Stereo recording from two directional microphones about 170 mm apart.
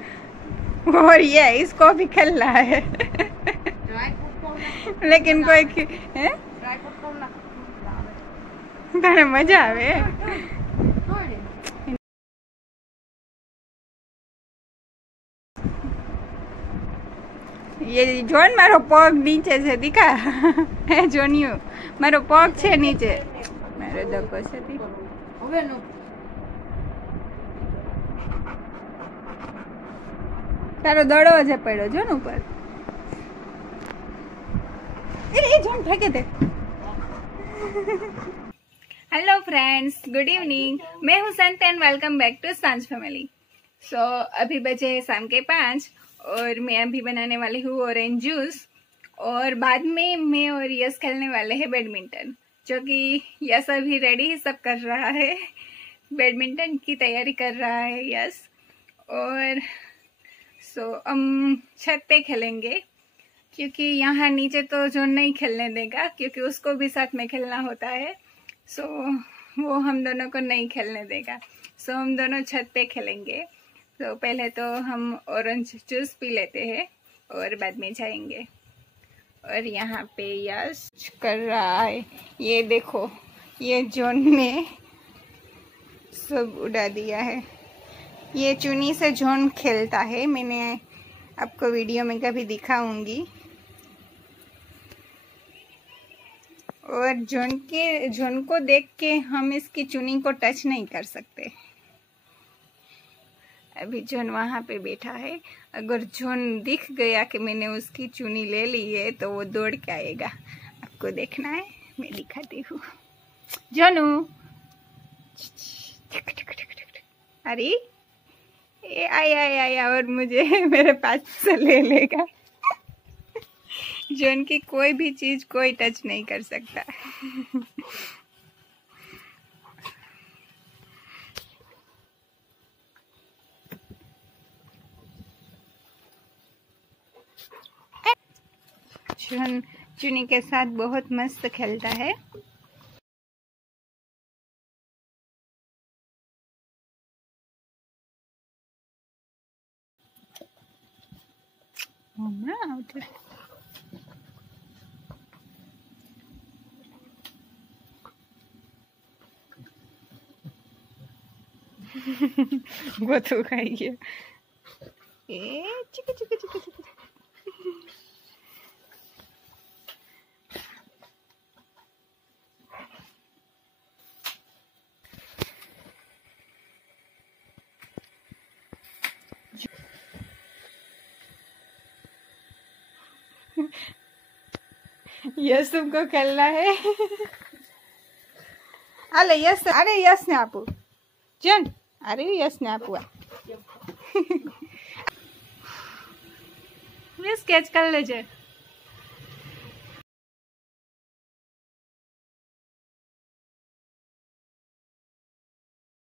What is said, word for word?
और ये इसको भी खेलना है लेकिन कोई तने मजा आवे। ये जोन मारो पग नीचे से दिखा है जोनियो मारो पग छे नीचे मारो धक्को से थी હવે નો તારો દડો જ પડ્યો જો ને ઉપર એ એ જોન ફેંકે દે। Hello friends, good evening. मैं हूँ संत एंड वेलकम बैक टू सांझ फैमिली। सो अभी बजे हैं शाम के पाँच और मैं अभी बनाने वाली हूँ ऑरेंज जूस और बाद में मैं और यश खेलने वाले हैं बैडमिंटन, जो कि यश अभी रेडी ही सब कर रहा है, बैडमिंटन की तैयारी कर रहा है यश। और सो हम छत पे खेलेंगे क्योंकि यहाँ नीचे तो जो नहीं खेलने देगा क्योंकि उसको भी साथ में खेलना होता है। सो वो हम दोनों को नहीं खेलने देगा। सो हम दोनों छत पे खेलेंगे। तो पहले तो हम ऑरेंज जूस पी लेते हैं और बाद में जाएंगे। और यहाँ पे यश कर रहा है, ये देखो ये जोन ने सब उड़ा दिया है। ये चुनी से जोन खेलता है, मैंने आपको वीडियो में कभी दिखाऊंगी। और जोन के जोन को देख के हम इसकी चुनी को टच नहीं कर सकते। अभी जोन वहाँ पे बैठा है, अगर जोन दिख गया कि मैंने उसकी चुनी ले ली है तो वो दौड़ के आएगा। आपको देखना है, मैं दिखाती हूँ। जोनू अरे ये आया आया आया और मुझे मेरे पास से ले लेगा। जोन की कोई भी चीज कोई टच नहीं कर सकता। जोन चुनी के साथ बहुत मस्त खेलता है। वो तो खाइए। ए चिक चिक चिक चिक यस तुमको खेलना है। अरे यस, अरे यस ने आपू जन, अरे यस ने आपू यस कैच कर ले जे।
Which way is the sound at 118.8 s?
Centre (ahead or behind).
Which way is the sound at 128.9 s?
Centre (ahead or behind).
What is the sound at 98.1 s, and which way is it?
A woman's voice, 15° left (ahead or behind).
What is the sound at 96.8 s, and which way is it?
A woman's voice, 5° right (ahead or behind).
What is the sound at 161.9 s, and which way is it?
Speech, centre (ahead or behind).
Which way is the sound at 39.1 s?
15° right (ahead or behind).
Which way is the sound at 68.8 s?
10° right (ahead or behind).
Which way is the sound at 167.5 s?
10° right (ahead or behind).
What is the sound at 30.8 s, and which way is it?
A woman's voice, 15° right (ahead or behind).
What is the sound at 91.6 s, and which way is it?
A woman's voice, 10° right (ahead or behind).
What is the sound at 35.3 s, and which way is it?
Speech, 30° right (ahead or behind).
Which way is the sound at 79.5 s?
15° right (ahead or behind).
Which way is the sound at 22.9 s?
10° right (ahead or behind).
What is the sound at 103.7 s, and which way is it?
A woman's voice, 10° right (ahead or behind).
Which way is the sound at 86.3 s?
Centre (ahead or behind).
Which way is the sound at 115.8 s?
10° right (ahead or behind).